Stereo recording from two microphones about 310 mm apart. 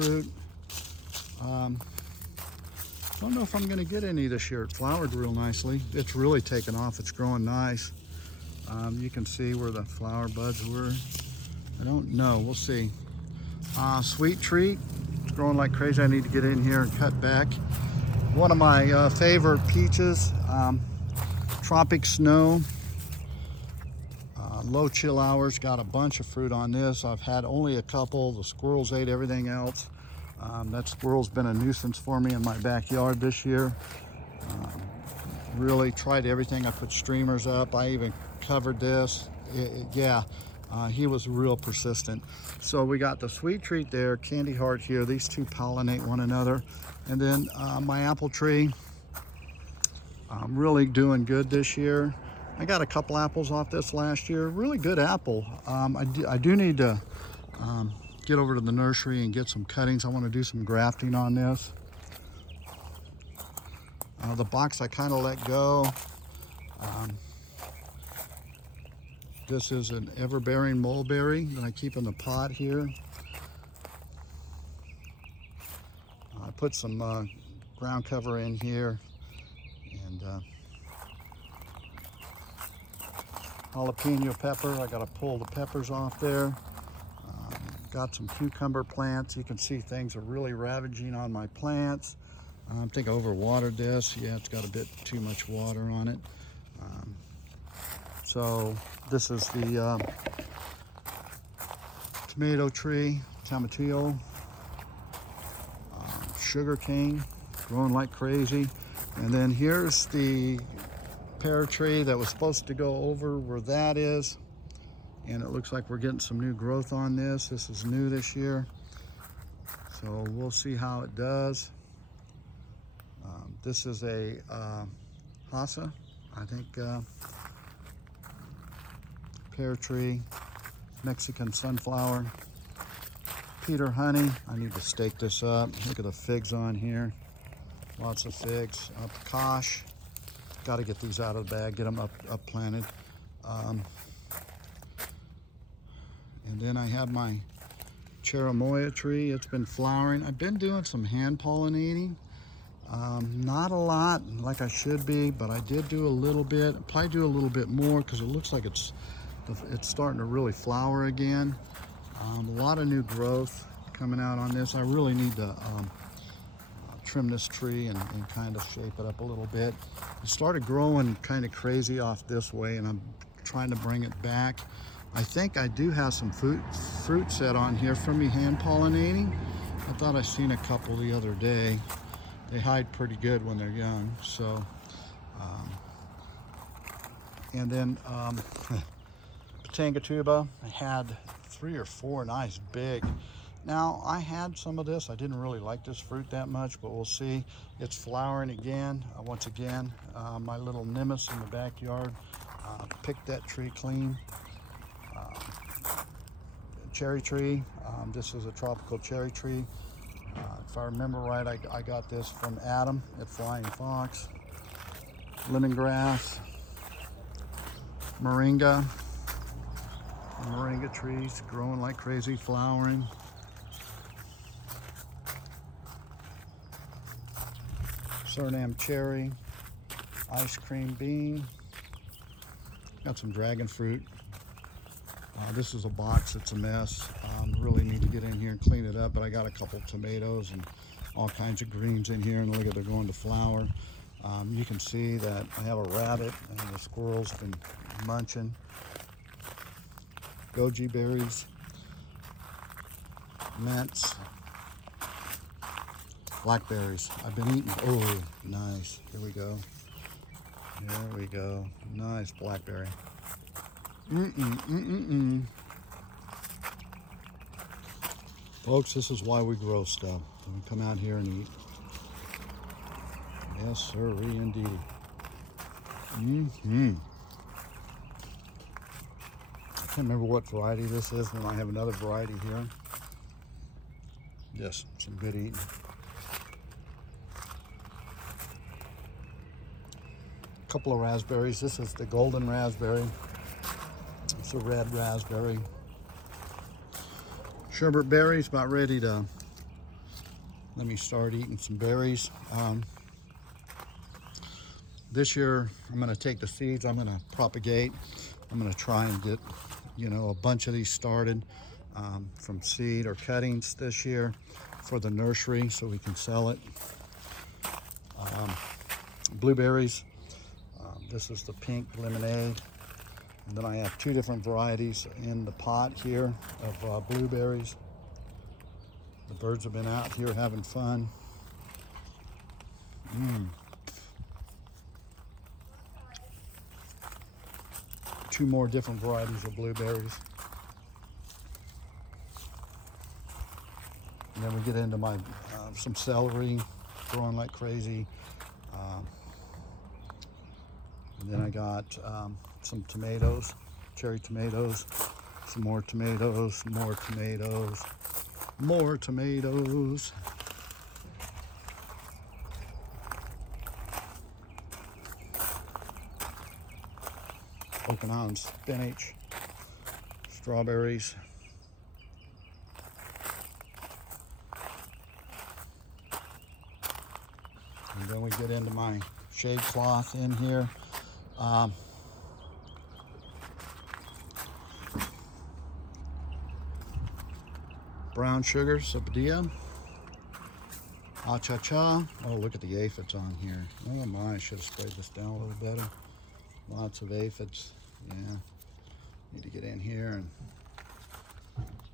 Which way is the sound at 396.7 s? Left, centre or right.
Centre.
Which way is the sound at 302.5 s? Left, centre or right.
Left.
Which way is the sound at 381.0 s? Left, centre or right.
Centre.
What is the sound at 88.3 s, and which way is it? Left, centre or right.
Speech, centre.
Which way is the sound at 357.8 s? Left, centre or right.
Centre.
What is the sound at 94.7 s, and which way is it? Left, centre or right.
Speech, centre.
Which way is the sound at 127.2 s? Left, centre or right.
Centre.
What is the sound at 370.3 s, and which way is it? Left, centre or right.
Speech, centre.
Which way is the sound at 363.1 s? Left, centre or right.
Centre.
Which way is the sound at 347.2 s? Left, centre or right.
Centre.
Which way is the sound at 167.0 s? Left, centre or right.
Centre.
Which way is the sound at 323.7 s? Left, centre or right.
Centre.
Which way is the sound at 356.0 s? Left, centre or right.
Left.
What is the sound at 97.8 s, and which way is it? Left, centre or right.
Zipper, centre.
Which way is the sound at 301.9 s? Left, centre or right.
Centre.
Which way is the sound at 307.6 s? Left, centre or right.
Centre.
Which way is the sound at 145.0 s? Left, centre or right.
Centre.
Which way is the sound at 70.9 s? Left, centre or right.
Centre.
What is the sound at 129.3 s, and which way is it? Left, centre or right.
Speech, centre.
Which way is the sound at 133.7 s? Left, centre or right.
Centre.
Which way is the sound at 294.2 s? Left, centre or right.
Centre.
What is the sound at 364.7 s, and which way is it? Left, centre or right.
Horse, centre.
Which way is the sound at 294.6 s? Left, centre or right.
Centre.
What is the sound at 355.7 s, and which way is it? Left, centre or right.
Speech, centre.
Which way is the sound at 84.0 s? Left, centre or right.
Centre.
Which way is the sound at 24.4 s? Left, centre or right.
Centre.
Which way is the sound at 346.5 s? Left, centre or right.
Centre.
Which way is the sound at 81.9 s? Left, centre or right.
Centre.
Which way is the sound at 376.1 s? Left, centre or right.
Centre.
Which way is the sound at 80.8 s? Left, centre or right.
Centre.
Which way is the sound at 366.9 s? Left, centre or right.
Centre.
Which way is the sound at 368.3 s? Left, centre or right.
Centre.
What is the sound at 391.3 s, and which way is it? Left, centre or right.
Speech, centre.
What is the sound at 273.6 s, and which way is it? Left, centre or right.
Speech, centre.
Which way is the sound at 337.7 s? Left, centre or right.
Centre.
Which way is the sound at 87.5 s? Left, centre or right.
Centre.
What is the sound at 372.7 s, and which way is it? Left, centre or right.
Walk, centre.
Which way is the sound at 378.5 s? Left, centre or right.
Centre.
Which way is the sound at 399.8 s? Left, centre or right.
Centre.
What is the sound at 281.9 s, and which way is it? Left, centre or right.
Speech, centre.